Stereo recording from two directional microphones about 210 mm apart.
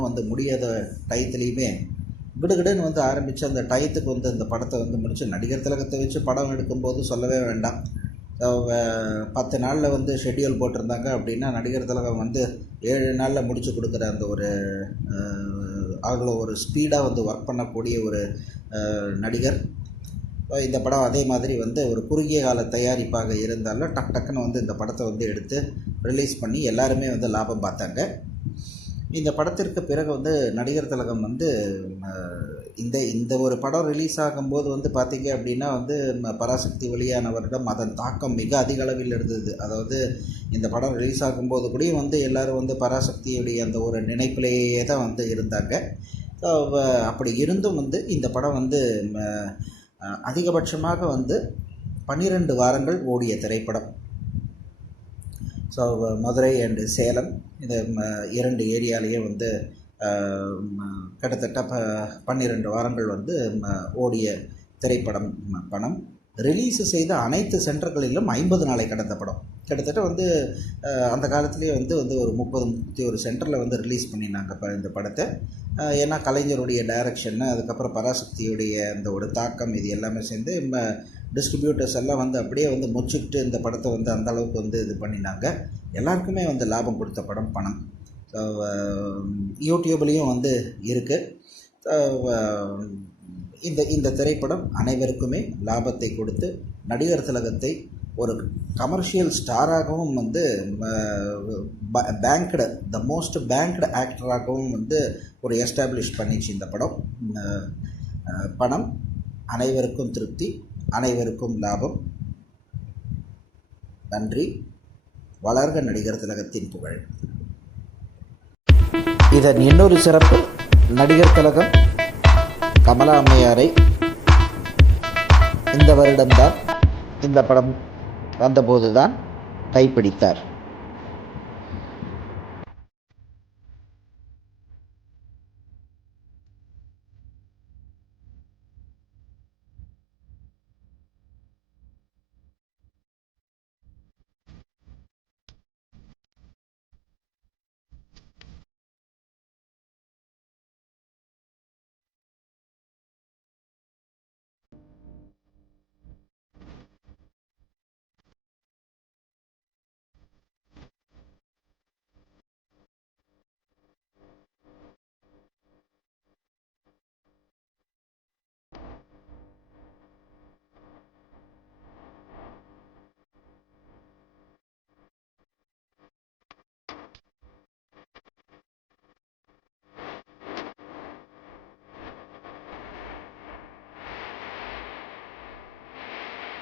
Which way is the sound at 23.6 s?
15° left (ahead or behind).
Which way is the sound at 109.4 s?
15° left (ahead or behind).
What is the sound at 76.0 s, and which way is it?
A man's voice, 10° left (ahead or behind).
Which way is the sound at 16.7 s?
15° left (ahead or behind).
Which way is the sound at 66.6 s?
15° left (ahead or behind).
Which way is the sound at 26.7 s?
15° left (ahead or behind).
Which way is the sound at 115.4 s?
15° left (ahead or behind).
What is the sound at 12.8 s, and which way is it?
Speech, 15° left (ahead or behind).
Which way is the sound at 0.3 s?
15° left (ahead or behind).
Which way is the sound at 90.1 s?
15° left (ahead or behind).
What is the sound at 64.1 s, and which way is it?
Speech, 15° left (ahead or behind).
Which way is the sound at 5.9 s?
15° left (ahead or behind).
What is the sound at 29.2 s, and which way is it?
Speech, 15° left (ahead or behind).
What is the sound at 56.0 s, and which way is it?
Speech, 15° left (ahead or behind).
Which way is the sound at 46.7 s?
15° left (ahead or behind).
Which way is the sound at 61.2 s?
15° left (ahead or behind).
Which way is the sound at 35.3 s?
15° left (ahead or behind).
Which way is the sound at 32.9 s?
15° left (ahead or behind).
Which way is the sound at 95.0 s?
15° left (ahead or behind).